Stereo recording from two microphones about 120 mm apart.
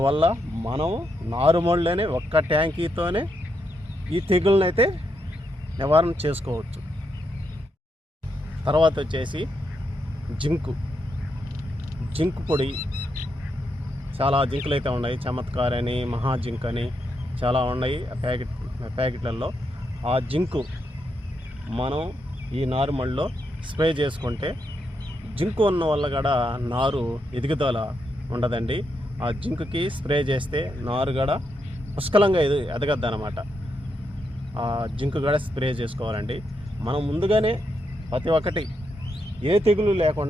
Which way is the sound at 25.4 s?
50° right (ahead or behind).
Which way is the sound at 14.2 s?
50° right (ahead or behind).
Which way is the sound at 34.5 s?
40° right (ahead or behind).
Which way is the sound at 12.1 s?
45° right (ahead or behind).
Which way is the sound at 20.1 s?
50° right (ahead or behind).